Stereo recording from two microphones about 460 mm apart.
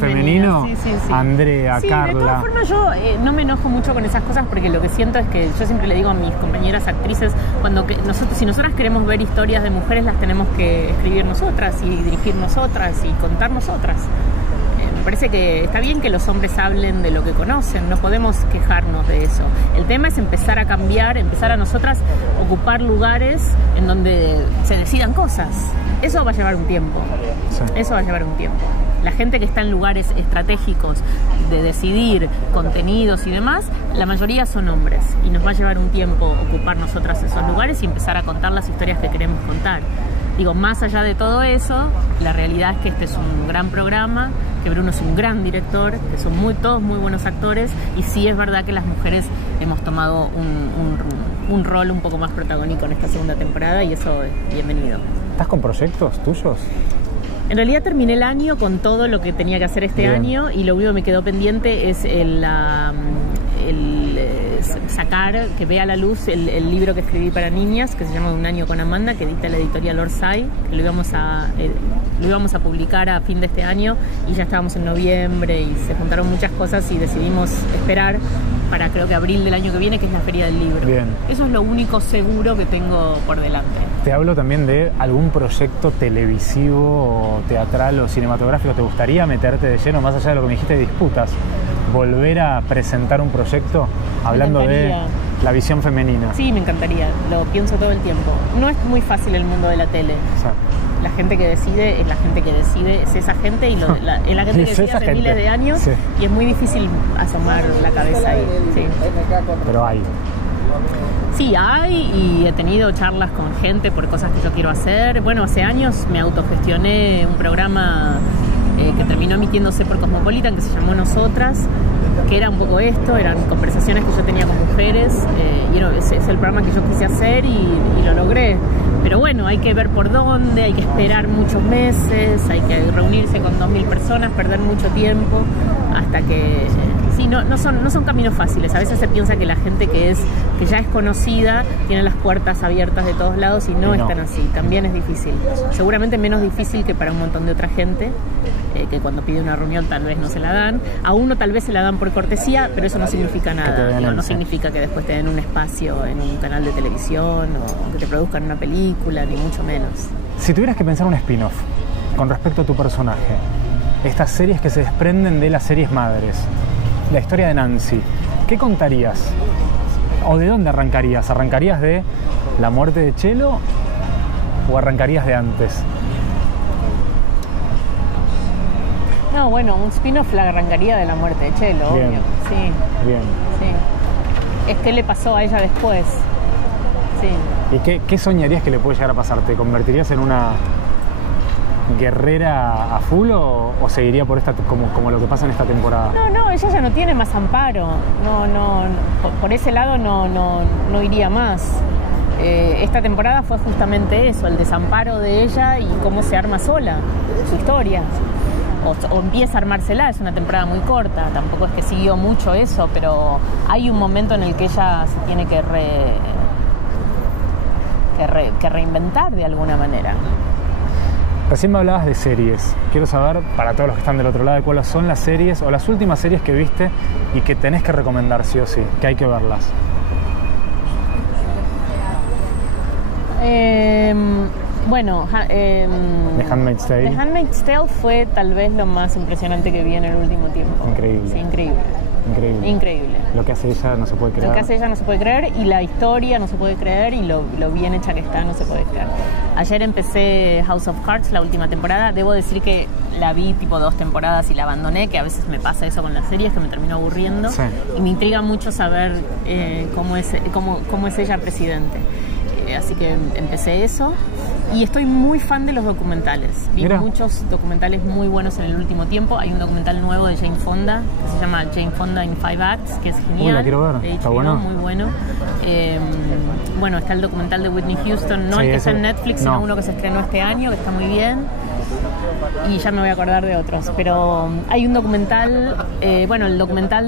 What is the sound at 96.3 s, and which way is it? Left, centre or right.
Speech, centre.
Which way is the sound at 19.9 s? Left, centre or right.
Left.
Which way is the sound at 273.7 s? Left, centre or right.
Right.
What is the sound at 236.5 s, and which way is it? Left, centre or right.
Speech, right.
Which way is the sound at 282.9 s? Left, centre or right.
Left.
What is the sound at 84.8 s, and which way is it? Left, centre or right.
Speech, right.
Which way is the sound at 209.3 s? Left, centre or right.
Left.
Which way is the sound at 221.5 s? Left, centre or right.
Right.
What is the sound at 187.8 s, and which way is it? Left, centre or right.
Speech, right.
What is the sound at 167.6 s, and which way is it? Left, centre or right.
Speech, right.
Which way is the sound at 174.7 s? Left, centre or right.
Right.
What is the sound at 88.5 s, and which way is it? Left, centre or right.
Speech, right.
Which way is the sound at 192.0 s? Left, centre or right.
Right.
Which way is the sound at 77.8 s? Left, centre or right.
Left.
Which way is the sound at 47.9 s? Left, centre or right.
Left.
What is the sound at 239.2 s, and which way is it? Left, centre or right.
Speech, centre.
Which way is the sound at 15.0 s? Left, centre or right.
Left.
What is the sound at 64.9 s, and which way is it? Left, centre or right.
Speech, left.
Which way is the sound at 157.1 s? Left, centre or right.
Left.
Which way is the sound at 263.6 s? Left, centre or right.
Left.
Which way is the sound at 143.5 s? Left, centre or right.
Centre.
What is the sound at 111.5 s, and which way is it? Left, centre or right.
Speech, left.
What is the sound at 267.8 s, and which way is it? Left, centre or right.
Speech, left.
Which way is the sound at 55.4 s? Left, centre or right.
Right.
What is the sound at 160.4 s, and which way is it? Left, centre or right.
Speech, right.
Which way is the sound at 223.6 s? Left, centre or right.
Right.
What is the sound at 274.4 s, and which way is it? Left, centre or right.
A woman's voice, left.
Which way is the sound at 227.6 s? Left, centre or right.
Right.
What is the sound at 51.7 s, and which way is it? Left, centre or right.
Speech, left.